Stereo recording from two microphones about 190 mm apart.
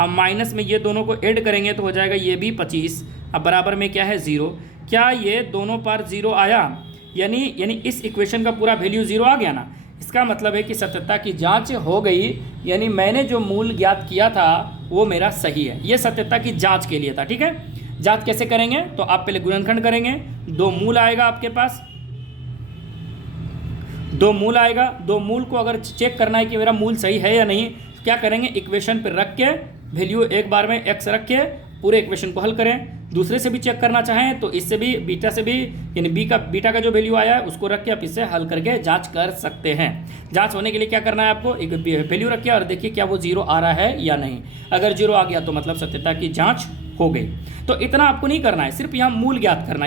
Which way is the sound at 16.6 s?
40° right (ahead or behind).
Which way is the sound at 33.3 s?
35° right (ahead or behind).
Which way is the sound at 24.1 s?
40° right (ahead or behind).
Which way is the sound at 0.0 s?
45° right (ahead or behind).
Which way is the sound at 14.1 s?
25° right (ahead or behind).